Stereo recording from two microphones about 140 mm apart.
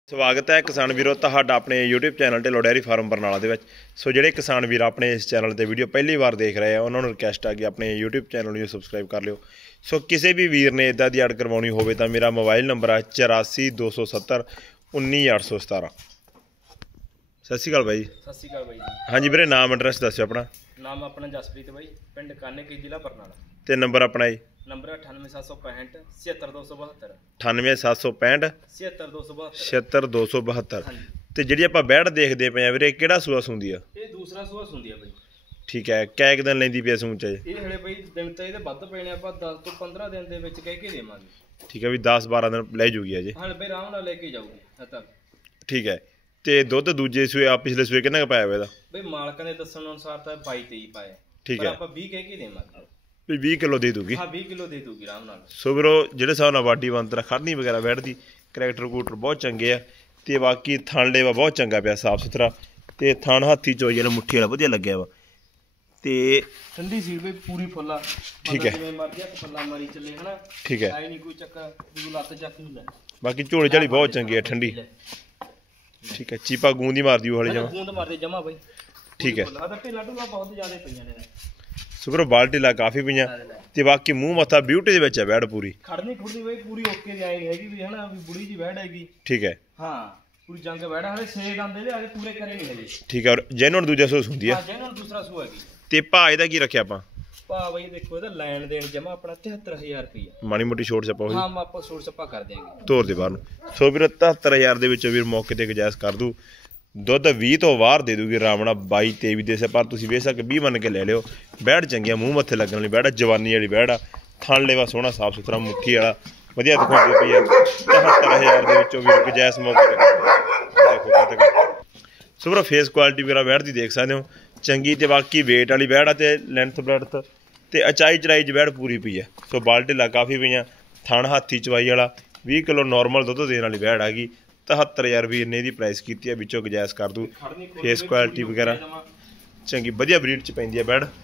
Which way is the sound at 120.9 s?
40° left (ahead or behind).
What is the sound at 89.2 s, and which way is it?
Speech, centre (ahead or behind).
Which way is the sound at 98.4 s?
45° right (ahead or behind).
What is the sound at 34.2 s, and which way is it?
A man's voice, 10° right (ahead or behind).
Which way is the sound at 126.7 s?
20° left (ahead or behind).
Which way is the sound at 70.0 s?
15° right (ahead or behind).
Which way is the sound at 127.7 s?
5° left (ahead or behind).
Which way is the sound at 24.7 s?
30° right (ahead or behind).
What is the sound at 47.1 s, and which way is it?
Speech, 5° left (ahead or behind).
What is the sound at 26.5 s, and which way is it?
A man's voice, 5° left (ahead or behind).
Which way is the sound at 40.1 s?
20° right (ahead or behind).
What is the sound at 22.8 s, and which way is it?
A man's voice, 20° right (ahead or behind).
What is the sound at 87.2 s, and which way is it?
Speech, 5° left (ahead or behind).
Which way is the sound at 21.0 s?
30° right (ahead or behind).